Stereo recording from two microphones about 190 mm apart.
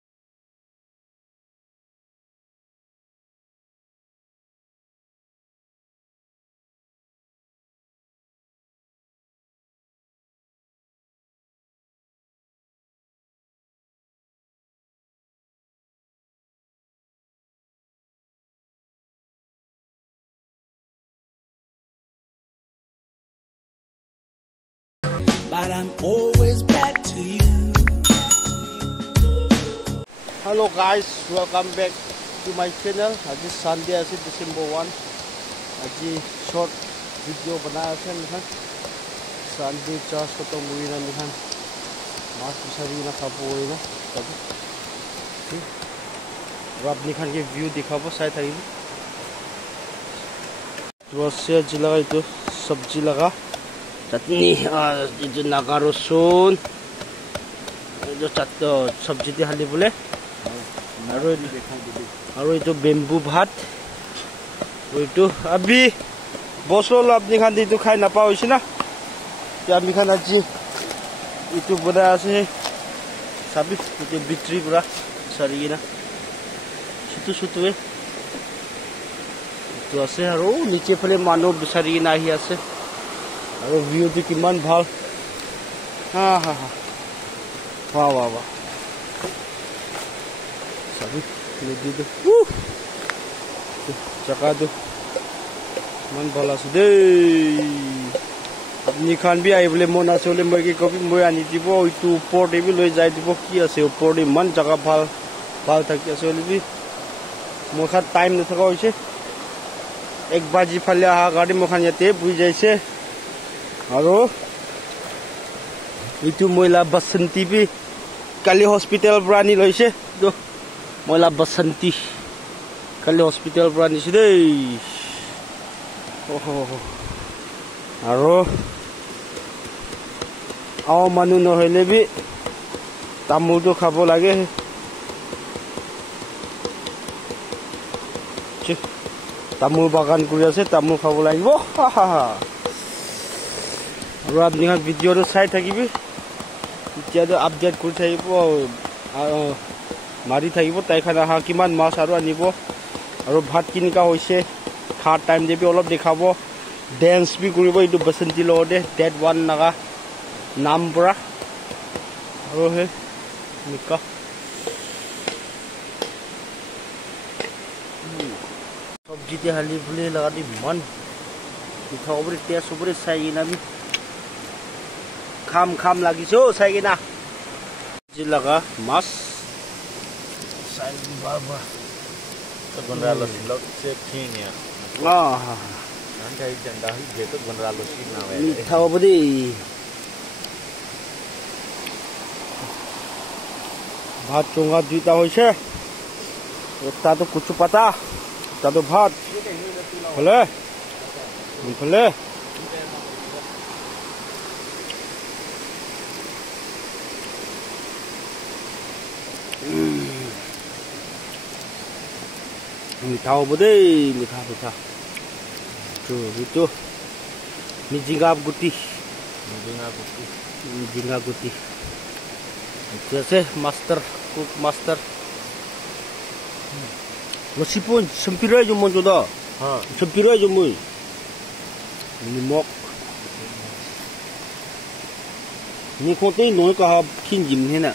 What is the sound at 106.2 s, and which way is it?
Speech, 5° right (ahead or behind).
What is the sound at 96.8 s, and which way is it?
Speech, centre (ahead or behind).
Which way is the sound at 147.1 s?
Centre (ahead or behind).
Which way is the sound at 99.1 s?
Centre (ahead or behind).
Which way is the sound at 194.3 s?
Centre (ahead or behind).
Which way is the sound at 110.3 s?
Centre (ahead or behind).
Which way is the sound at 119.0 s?
5° left (ahead or behind).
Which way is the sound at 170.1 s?
Centre (ahead or behind).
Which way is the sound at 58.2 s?
5° left (ahead or behind).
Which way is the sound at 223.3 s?
5° left (ahead or behind).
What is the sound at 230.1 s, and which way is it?
Speech, 35° left (ahead or behind).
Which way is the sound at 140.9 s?
5° right (ahead or behind).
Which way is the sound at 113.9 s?
20° right (ahead or behind).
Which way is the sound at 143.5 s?
10° left (ahead or behind).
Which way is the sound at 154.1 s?
15° left (ahead or behind).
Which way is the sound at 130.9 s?
5° left (ahead or behind).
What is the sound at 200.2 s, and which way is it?
Speech, centre (ahead or behind).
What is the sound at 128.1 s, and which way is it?
Speech, 5° left (ahead or behind).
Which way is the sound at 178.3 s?
Centre (ahead or behind).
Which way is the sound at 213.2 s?
Centre (ahead or behind).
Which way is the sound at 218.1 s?
5° left (ahead or behind).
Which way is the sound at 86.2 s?
5° left (ahead or behind).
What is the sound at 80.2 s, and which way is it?
Speech, 5° left (ahead or behind).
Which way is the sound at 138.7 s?
5° left (ahead or behind).